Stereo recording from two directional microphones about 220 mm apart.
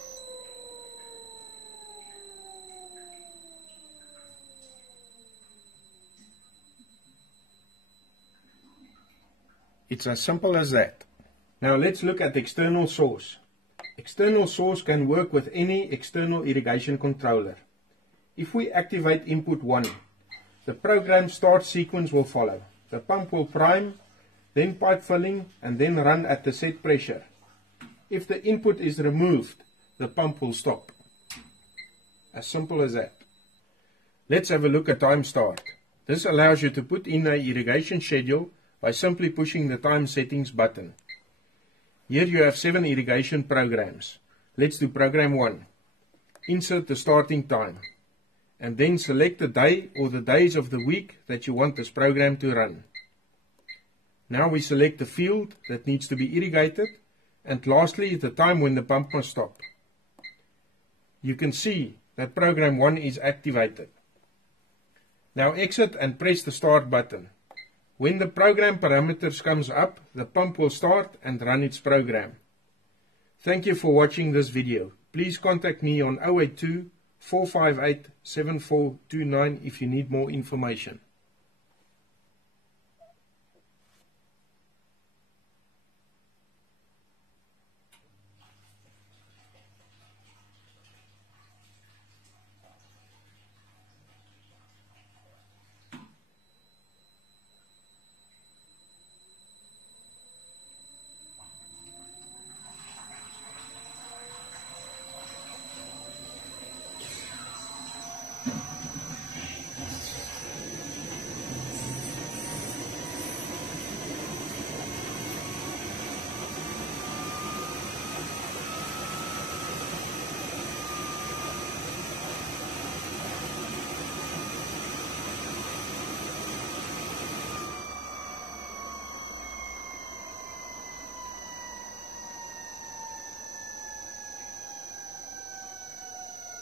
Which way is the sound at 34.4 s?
45° left (ahead or behind).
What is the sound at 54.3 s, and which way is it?
Speech, 45° left (ahead or behind).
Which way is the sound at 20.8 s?
45° left (ahead or behind).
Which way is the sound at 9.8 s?
40° left (ahead or behind).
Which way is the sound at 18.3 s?
45° left (ahead or behind).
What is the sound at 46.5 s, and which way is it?
Speech, 45° left (ahead or behind).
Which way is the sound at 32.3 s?
45° left (ahead or behind).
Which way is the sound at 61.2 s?
45° left (ahead or behind).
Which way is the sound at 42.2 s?
45° left (ahead or behind).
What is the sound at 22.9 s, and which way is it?
A man's voice, 45° left (ahead or behind).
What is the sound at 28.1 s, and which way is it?
A man's voice, 45° left (ahead or behind).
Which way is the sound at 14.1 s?
45° left (ahead or behind).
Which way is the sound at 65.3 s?
45° left (ahead or behind).